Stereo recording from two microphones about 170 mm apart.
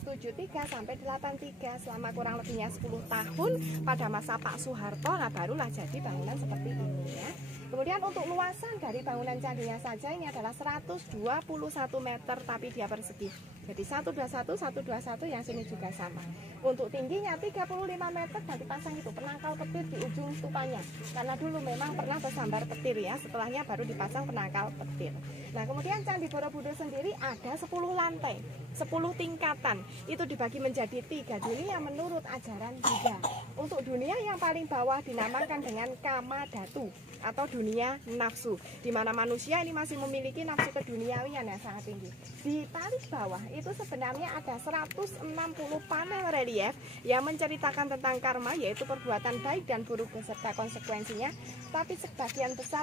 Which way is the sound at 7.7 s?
30° right (ahead or behind).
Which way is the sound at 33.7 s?
35° right (ahead or behind).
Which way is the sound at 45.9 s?
30° right (ahead or behind).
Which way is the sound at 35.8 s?
35° right (ahead or behind).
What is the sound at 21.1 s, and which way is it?
Speech, 30° right (ahead or behind).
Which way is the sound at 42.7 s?
30° right (ahead or behind).